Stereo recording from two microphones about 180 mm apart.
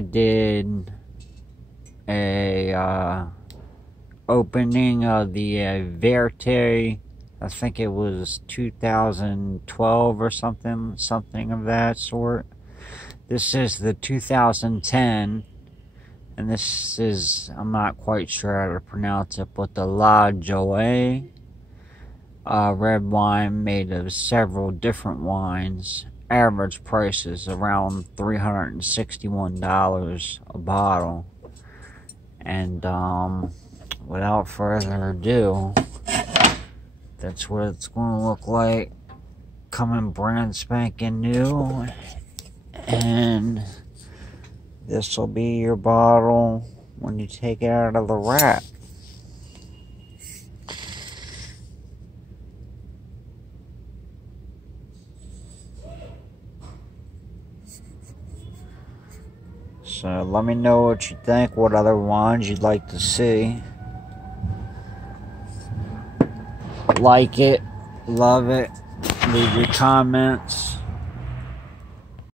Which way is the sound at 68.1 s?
5° left (ahead or behind).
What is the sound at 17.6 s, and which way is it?
Speech, 10° left (ahead or behind).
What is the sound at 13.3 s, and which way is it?
Speech, 5° right (ahead or behind).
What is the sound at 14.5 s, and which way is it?
Speech, 5° right (ahead or behind).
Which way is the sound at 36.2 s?
40° right (ahead or behind).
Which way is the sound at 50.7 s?
25° right (ahead or behind).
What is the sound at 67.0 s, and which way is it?
Speech, 35° right (ahead or behind).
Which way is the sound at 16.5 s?
5° right (ahead or behind).